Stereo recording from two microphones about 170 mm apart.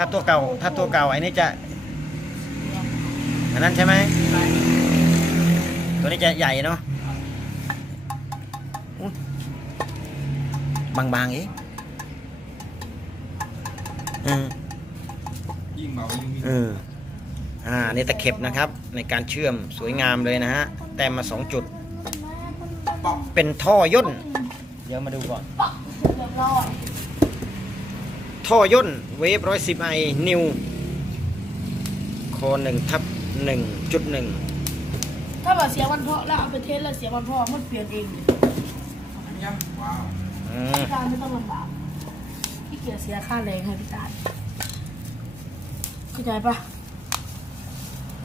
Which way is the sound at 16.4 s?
20° right (ahead or behind).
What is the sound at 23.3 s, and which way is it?
A man's voice, 10° right (ahead or behind).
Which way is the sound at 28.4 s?
Centre (ahead or behind).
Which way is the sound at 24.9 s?
20° right (ahead or behind).